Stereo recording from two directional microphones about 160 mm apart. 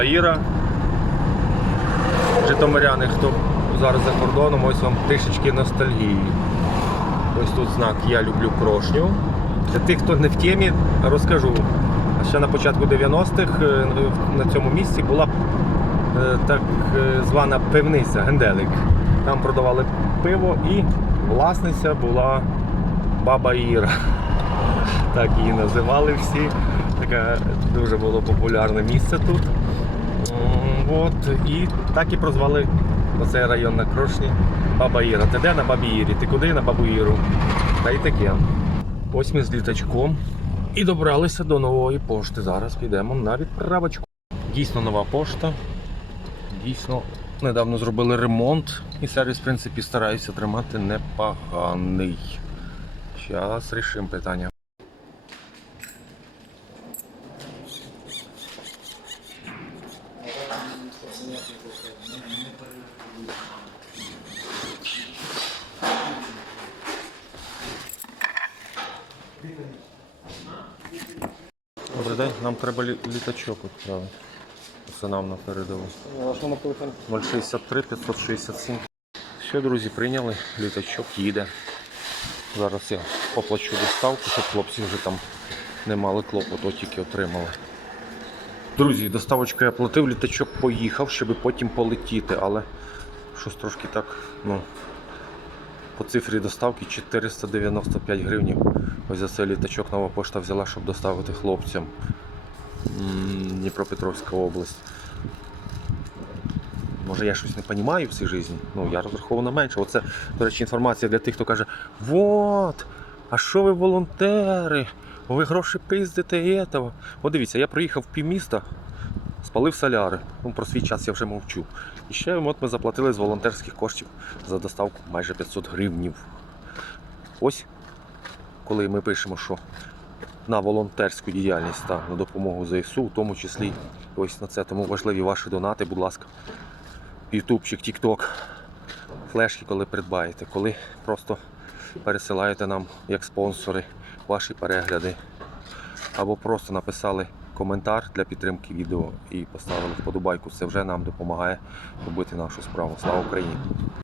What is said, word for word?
Іра, житомиряни, хто зараз за кордоном, ось вам трішечки ностальгії. Ось тут знак «Я люблю Крошню». Для тих, хто не в темі, розкажу. Ще на початку дев'яностих на цьому місці була так звана пивниця, Генделик. Там продавали пиво і власниця була баба Іра. Так її називали всі. Таке дуже було популярне місце тут. От. І так і прозвали оцей район на Крошні Баба Іра. Ти де на Бабі Ірі? Ти куди на Бабу Іру? Та й таке. Ось ми з літачком і добралися до нової пошти. Зараз підемо на відправочку. Дійсно нова пошта. Дійсно недавно зробили ремонт. І сервіс, в принципі, стараюся тримати непоганий. Зараз рішимо питання. Добрий день, нам треба літачок відправити. Це нам на передову. нуль шістдесят три п'ятсот шістдесят сім. Все, друзі, прийняли. Літачок їде. Зараз я поплачу доставку, щоб хлопці вже там не мали клопоту, тільки отримали. Друзі, доставочку я платив, літачок поїхав, щоб потім полетіти, але щось трошки так, ну, по цифрі доставки чотириста дев'яносто п'ять гривень. Ось за цей літачок нова пошта взяла, щоб доставити хлопцям. Дніпропетровська область. Може я щось не розумію в цій житті? Ну, я розраховую на менше. Оце, до речі, інформація для тих, хто каже: вот, а що ви волонтери? Ви гроші пиздите і этого. От дивіться, я проїхав півміста, спалив соляри. Ну, про свій час я вже мовчу. І ще от ми заплатили з волонтерських коштів за доставку майже п'ятсот гривень. Ось, коли ми пишемо, що на волонтерську діяльність та на допомогу ЗСУ, в тому числі ось на це. Тому важливі ваші донати, будь ласка. Ютубчик, Тікток, флешки, коли придбаєте, коли просто пересилаєте нам як спонсори ваші перегляди. Або просто написали коментар для підтримки відео і поставили вподобайку. Це вже нам допомагає робити нашу справу. Слава Україні!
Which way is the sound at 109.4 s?
25° left (ahead or behind).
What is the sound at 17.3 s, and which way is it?
Speech, 10° left (ahead or behind).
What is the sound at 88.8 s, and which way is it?
Speech, 15° left (ahead or behind).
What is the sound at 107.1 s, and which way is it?
Speech, 10° left (ahead or behind).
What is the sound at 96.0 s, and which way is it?
Speech, 10° left (ahead or behind).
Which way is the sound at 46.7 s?
10° left (ahead or behind).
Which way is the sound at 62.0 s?
25° left (ahead or behind).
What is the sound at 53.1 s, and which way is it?
Speech, 5° left (ahead or behind).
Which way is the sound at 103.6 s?
10° left (ahead or behind).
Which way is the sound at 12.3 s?
10° left (ahead or behind).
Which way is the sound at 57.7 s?
20° left (ahead or behind).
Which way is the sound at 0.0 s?
10° left (ahead or behind).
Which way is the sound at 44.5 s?
Centre (ahead or behind).